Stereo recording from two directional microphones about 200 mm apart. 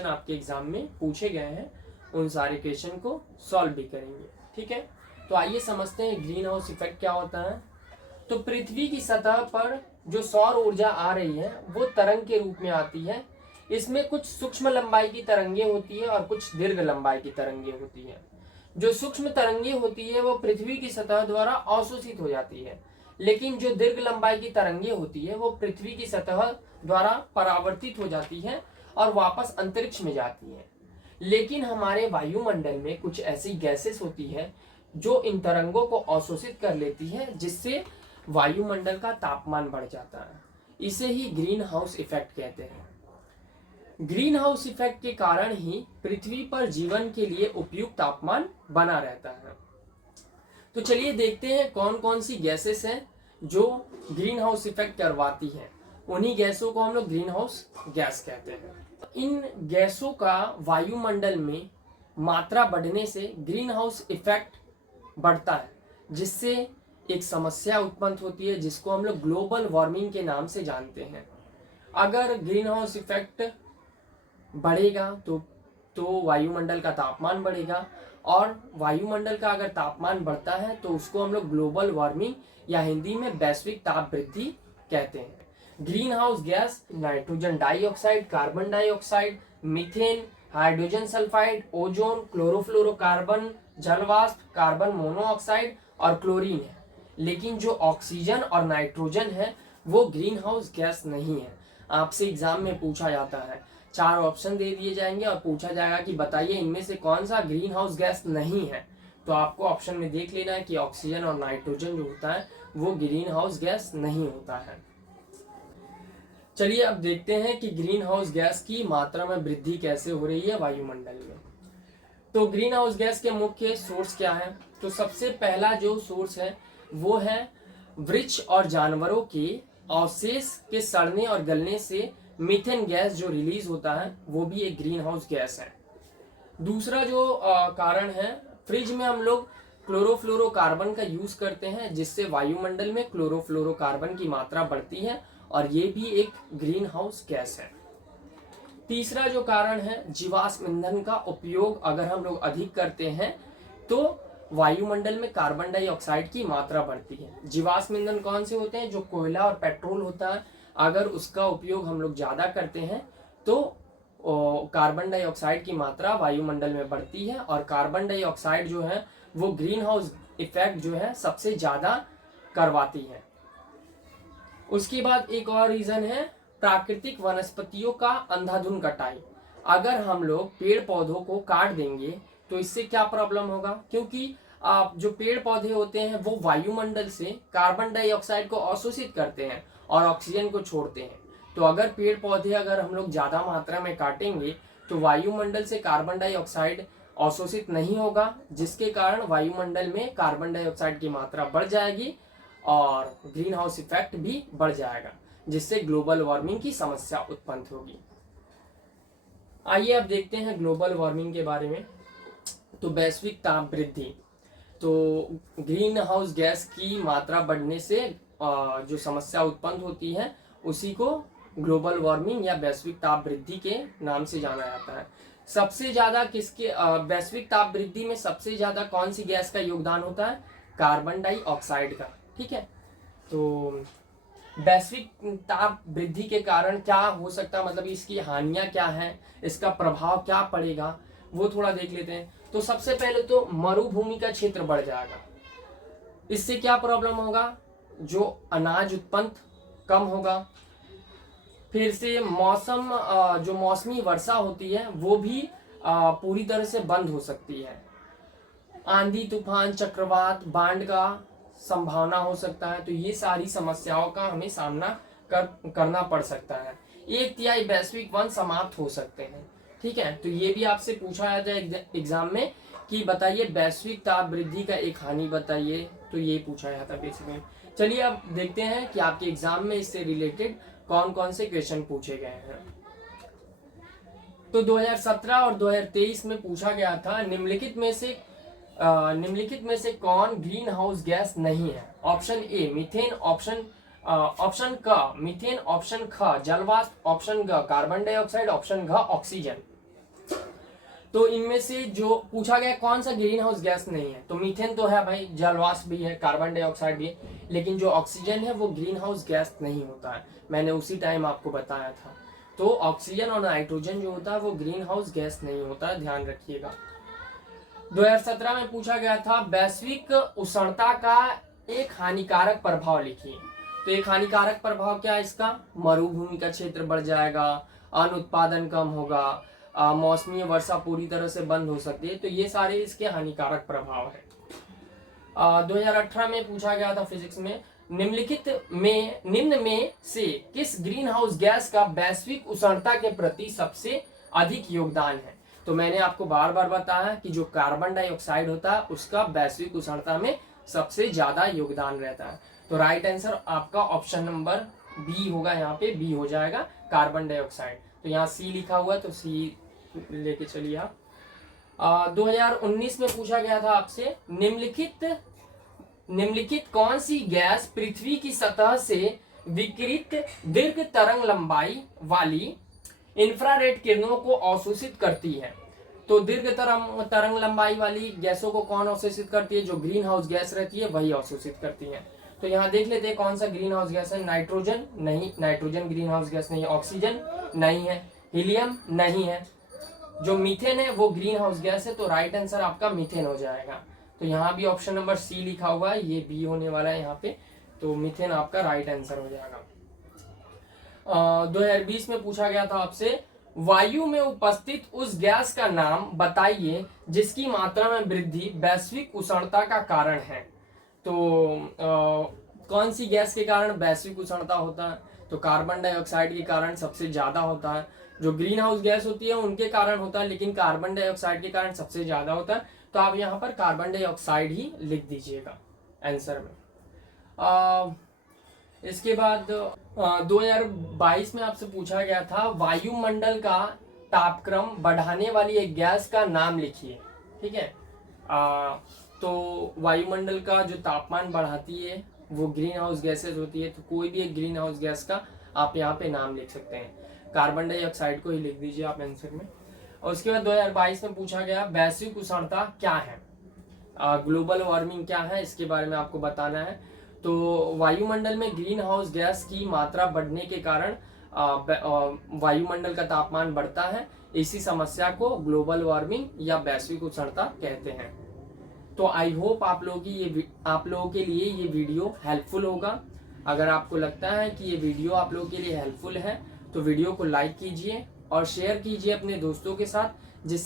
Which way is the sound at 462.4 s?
15° right (ahead or behind).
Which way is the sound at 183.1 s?
15° right (ahead or behind).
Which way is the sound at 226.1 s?
20° right (ahead or behind).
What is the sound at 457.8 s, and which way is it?
Speech, 15° right (ahead or behind).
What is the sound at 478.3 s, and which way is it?
Speech, 20° right (ahead or behind).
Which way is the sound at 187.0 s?
15° right (ahead or behind).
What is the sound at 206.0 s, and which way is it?
Speech, 15° right (ahead or behind).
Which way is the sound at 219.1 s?
20° right (ahead or behind).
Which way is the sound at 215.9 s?
15° right (ahead or behind).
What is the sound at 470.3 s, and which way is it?
Speech, 15° right (ahead or behind).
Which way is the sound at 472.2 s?
15° right (ahead or behind).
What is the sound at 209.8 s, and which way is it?
Speech, 20° right (ahead or behind).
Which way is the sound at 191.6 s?
15° right (ahead or behind).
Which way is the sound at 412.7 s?
15° right (ahead or behind).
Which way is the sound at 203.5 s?
15° right (ahead or behind).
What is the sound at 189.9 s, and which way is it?
Speech, 15° right (ahead or behind).